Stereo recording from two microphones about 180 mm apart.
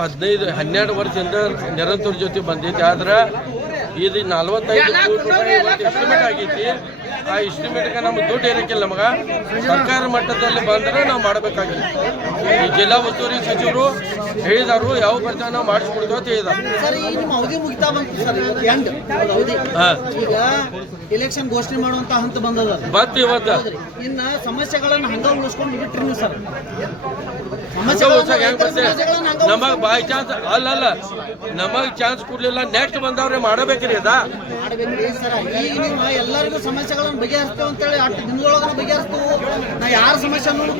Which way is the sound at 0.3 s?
Centre (ahead or behind).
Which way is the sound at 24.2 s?
50° left (ahead or behind).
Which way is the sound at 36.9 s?
50° left (ahead or behind).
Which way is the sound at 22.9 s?
5° right (ahead or behind).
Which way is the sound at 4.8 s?
65° right (ahead or behind).